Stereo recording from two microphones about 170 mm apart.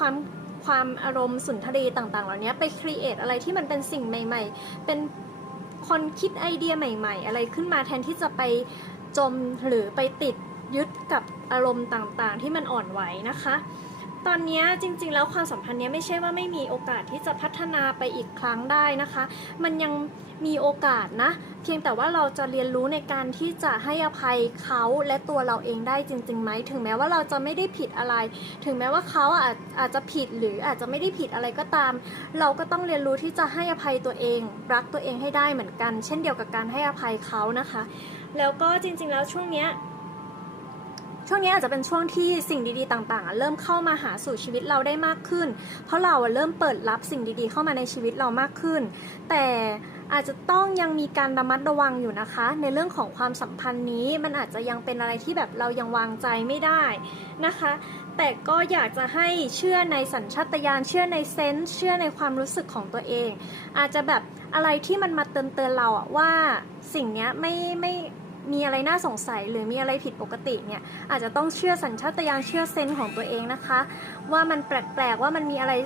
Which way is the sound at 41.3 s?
15° right (ahead or behind).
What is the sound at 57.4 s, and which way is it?
A woman's voice, 30° right (ahead or behind).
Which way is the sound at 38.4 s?
40° right (ahead or behind).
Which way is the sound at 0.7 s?
25° right (ahead or behind).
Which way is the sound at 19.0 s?
30° right (ahead or behind).